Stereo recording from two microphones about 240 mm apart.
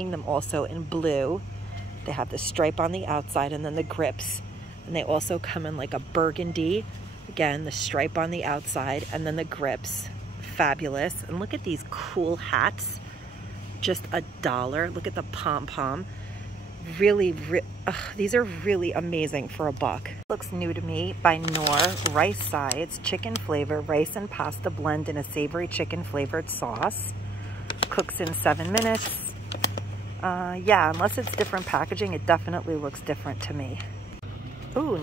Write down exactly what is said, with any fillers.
them also in blue. They have the stripe on the outside and then the grips. And they also come in like a burgundy. Again, the stripe on the outside and then the grips. Fabulous. And look at these cool hats. Just a dollar. Look at the pom-pom. Really, re ugh, these are really amazing for a buck. Looks New to Me by Knorr. Rice sides, chicken flavor, rice and pasta blend in a savory chicken flavored sauce. Cooks in seven minutes. Uh, yeah, unless it's different packaging, it definitely looks different to me. Ooh.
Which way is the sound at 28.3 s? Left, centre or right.
Centre.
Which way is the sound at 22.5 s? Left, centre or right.
Centre.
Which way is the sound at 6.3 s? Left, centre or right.
Centre.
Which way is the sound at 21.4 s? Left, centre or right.
Left.